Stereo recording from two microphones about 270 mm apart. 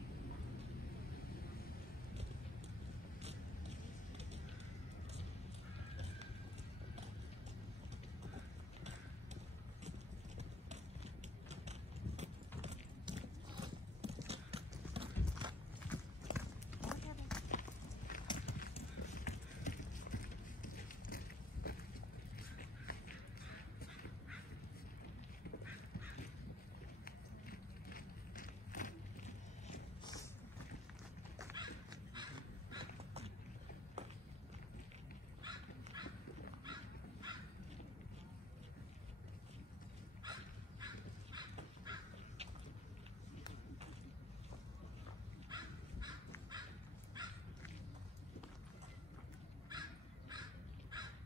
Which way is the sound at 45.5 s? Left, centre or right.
Centre.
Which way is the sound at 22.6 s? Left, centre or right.
Left.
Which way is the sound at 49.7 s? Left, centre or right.
Centre.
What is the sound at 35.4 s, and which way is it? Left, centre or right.
Crow, centre.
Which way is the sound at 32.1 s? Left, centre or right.
Centre.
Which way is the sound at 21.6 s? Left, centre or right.
Left.